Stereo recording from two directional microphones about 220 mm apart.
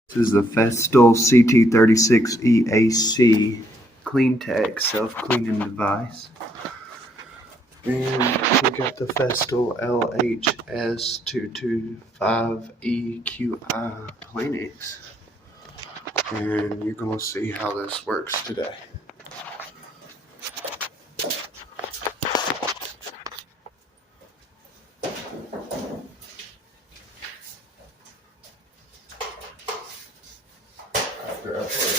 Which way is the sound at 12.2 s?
5° left (ahead or behind).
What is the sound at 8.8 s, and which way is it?
Speech, 10° left (ahead or behind).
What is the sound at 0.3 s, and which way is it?
Speech, 10° left (ahead or behind).